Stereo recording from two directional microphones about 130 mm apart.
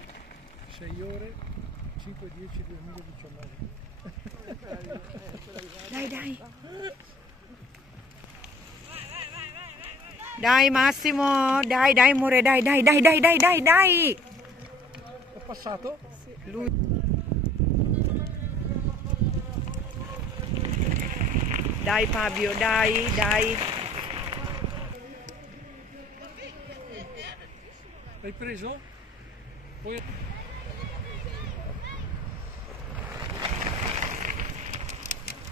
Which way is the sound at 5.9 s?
15° right (ahead or behind).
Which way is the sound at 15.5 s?
30° right (ahead or behind).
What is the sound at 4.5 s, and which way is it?
Speech, 30° right (ahead or behind).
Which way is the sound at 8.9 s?
45° right (ahead or behind).